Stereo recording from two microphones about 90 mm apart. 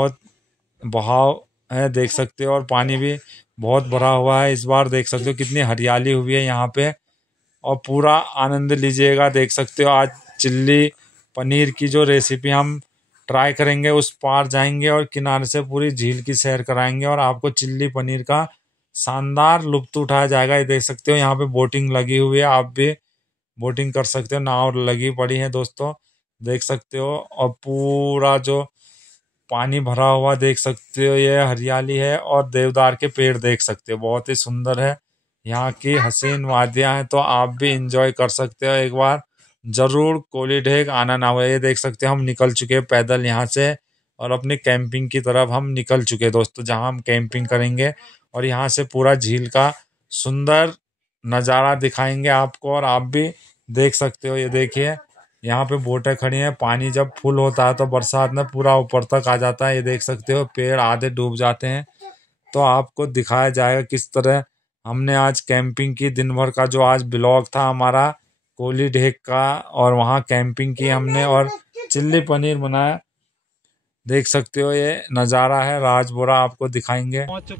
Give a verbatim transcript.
बहुत बहाव है, देख सकते हो, और पानी भी बहुत भरा हुआ है। इस बार देख सकते हो कितनी हरियाली हुई है यहाँ पे, और पूरा आनंद लीजिएगा। देख सकते हो आज चिल्ली पनीर की जो रेसिपी हम ट्राई करेंगे, उस पार जाएंगे और किनारे से पूरी झील की सैर कराएंगे और आपको चिल्ली पनीर का शानदार लुत्फ उठाया जाएगा। ये देख सकते हो यहाँ पे बोटिंग लगी हुई है, आप भी बोटिंग कर सकते हो, नाव लगी पड़ी है दोस्तों, देख सकते हो। और पूरा जो पानी भरा हुआ देख सकते हो, ये हरियाली है, और देवदार के पेड़ देख सकते हो, बहुत ही सुंदर है। यहाँ की हसीन वादियाँ हैं, तो आप भी इंजॉय कर सकते हो, एक बार जरूर कोली ढेग आना ना हो। ये देख सकते हो हम निकल चुके हैं पैदल यहाँ से, और अपनी कैंपिंग की तरफ हम निकल चुके हैं दोस्तों, जहाँ हम कैंपिंग करेंगे, और यहाँ से पूरा झील का सुंदर नज़ारा दिखाएंगे आपको, और आप भी देख सकते हो। ये देखिए यहाँ पे बोटें खड़ी हैं, पानी जब फुल होता है तो बरसात में पूरा ऊपर तक आ जाता है। ये देख सकते हो पेड़ आधे डूब जाते हैं, तो आपको दिखाया जाएगा किस तरह हमने आज कैंपिंग की। दिन भर का जो आज ब्लॉग था हमारा कोली ढेग का, और वहाँ कैंपिंग की हमने और चिल्ली पनीर बनाया। देख सकते हो ये नज़ारा है राजपुरा, आपको दिखाएंगे।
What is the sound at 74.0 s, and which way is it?
Speech, 15° left (ahead or behind).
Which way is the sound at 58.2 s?
20° left (ahead or behind).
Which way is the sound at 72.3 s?
90° left.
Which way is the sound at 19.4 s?
20° left (ahead or behind).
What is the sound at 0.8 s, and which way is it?
Speech, 15° left (ahead or behind).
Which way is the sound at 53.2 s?
30° left (ahead or behind).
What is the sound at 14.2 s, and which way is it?
Speech, 20° left (ahead or behind).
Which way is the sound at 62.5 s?
30° left (ahead or behind).